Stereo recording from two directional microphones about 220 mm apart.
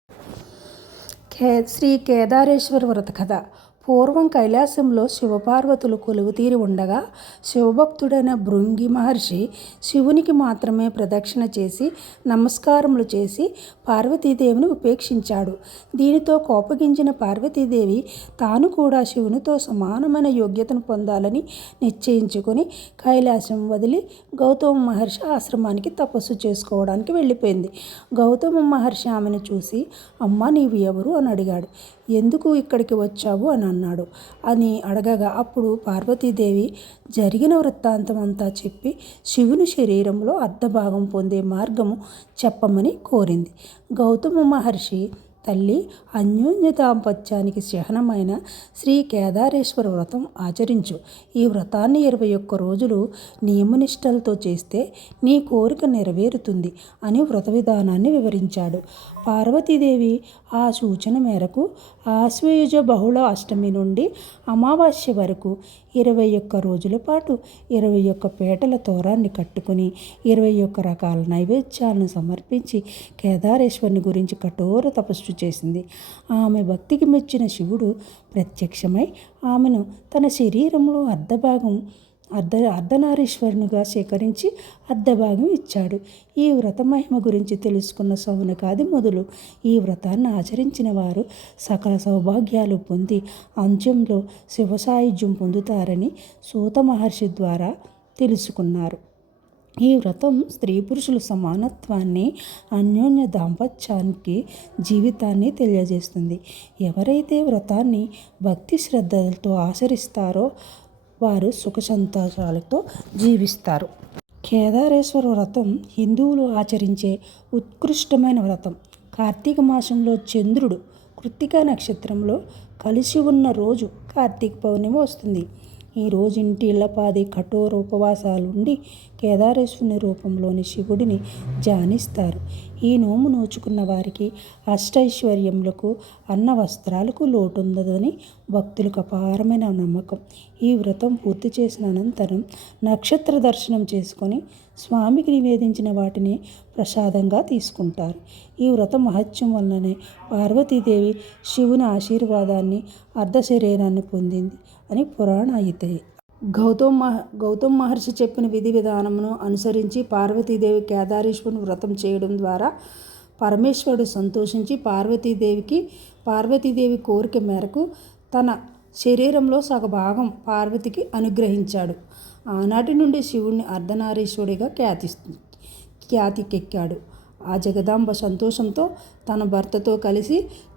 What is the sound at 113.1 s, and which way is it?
A woman's voice, 20° right (ahead or behind).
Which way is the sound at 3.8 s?
20° right (ahead or behind).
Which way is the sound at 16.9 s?
25° right (ahead or behind).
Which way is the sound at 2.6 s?
20° right (ahead or behind).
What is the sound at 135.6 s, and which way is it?
A woman's voice, 35° right (ahead or behind).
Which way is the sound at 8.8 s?
20° right (ahead or behind).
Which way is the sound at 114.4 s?
35° right (ahead or behind).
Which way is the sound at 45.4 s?
25° right (ahead or behind).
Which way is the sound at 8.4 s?
10° right (ahead or behind).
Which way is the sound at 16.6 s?
Centre (ahead or behind).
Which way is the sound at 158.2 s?
30° right (ahead or behind).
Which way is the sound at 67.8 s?
30° right (ahead or behind).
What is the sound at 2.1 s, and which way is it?
Speech, centre (ahead or behind).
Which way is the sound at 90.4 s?
30° right (ahead or behind).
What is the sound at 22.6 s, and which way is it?
A woman's voice, 25° right (ahead or behind).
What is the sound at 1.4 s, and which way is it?
A woman's voice, 20° right (ahead or behind).